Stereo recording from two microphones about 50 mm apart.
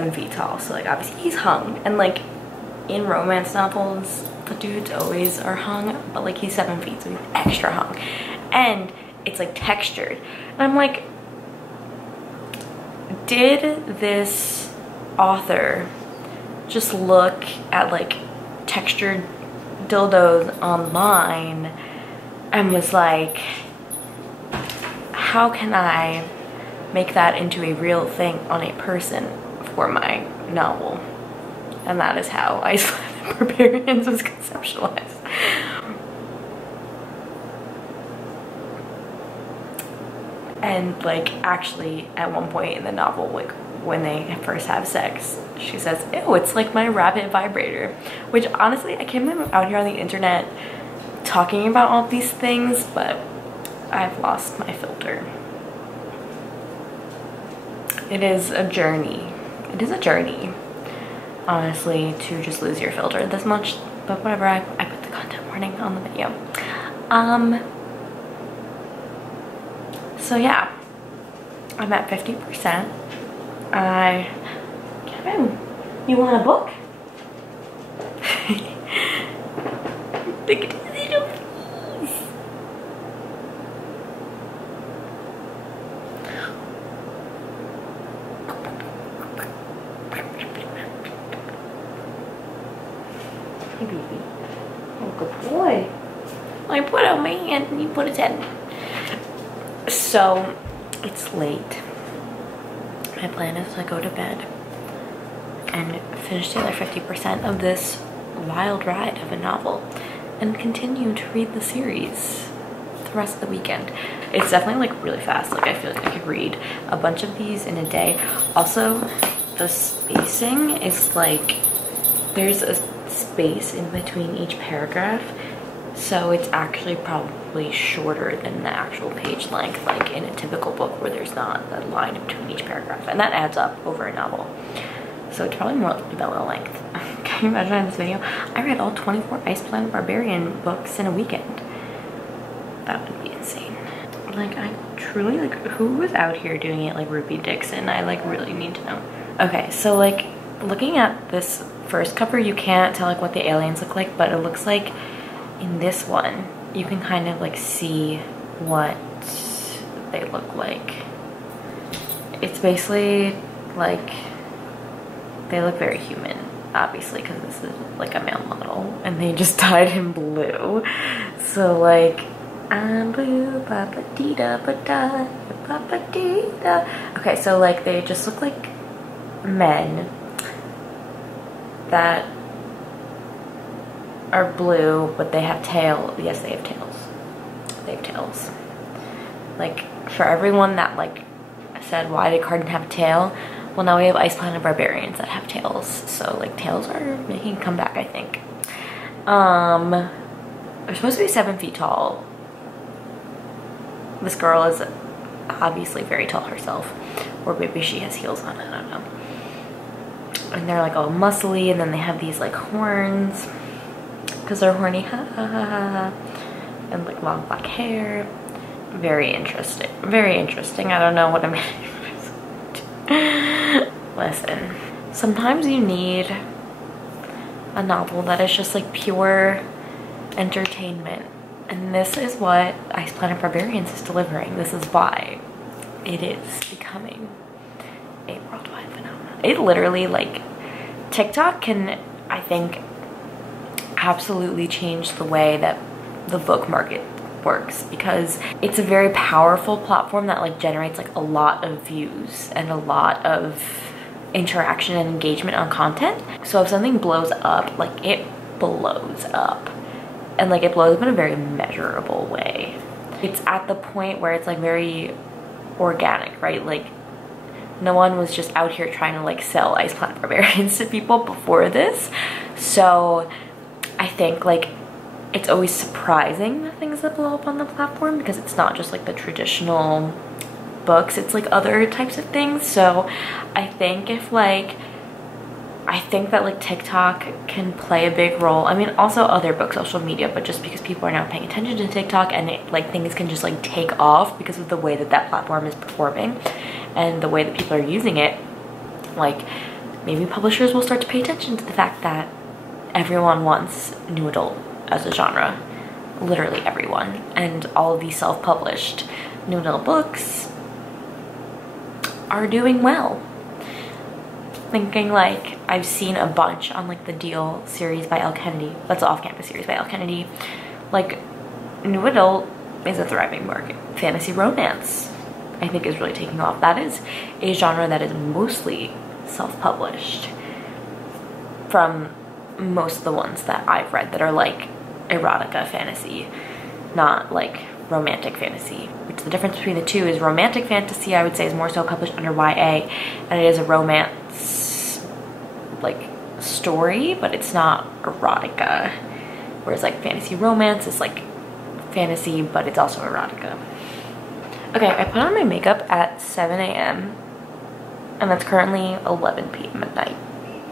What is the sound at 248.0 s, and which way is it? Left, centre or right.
A woman's voice, centre.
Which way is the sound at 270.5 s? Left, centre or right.
Centre.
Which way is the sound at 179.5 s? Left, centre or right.
Left.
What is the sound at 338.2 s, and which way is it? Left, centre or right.
A woman's voice, centre.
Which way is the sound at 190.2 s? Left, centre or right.
Centre.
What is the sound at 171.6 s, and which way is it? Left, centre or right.
Speech, right.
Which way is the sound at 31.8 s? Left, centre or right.
Centre.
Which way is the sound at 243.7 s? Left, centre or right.
Centre.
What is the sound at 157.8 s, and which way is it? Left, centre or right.
Speech, centre.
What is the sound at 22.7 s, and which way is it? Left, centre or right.
A woman's voice, centre.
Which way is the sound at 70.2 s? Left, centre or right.
Centre.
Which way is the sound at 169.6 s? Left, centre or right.
Left.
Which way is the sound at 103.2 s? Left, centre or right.
Centre.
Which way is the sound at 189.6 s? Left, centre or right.
Centre.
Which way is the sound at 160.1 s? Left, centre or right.
Centre.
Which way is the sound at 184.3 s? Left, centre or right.
Left.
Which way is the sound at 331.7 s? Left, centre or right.
Centre.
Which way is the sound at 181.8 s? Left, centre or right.
Left.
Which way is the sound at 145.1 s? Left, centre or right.
Centre.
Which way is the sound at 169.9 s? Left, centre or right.
Centre.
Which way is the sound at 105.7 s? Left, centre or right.
Centre.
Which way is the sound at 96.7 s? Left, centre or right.
Centre.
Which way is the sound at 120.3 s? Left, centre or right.
Centre.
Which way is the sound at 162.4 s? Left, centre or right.
Centre.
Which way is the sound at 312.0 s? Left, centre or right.
Centre.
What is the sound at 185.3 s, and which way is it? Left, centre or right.
Speech, left.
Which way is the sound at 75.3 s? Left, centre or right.
Centre.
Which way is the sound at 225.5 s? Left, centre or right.
Centre.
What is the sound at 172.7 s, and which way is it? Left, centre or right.
Speech, centre.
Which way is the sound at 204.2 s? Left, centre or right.
Centre.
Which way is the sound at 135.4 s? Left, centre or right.
Centre.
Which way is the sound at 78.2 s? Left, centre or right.
Centre.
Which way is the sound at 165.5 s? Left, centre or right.
Centre.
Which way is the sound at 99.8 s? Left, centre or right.
Centre.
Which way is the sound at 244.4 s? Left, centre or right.
Centre.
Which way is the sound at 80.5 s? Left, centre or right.
Centre.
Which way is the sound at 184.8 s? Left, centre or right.
Centre.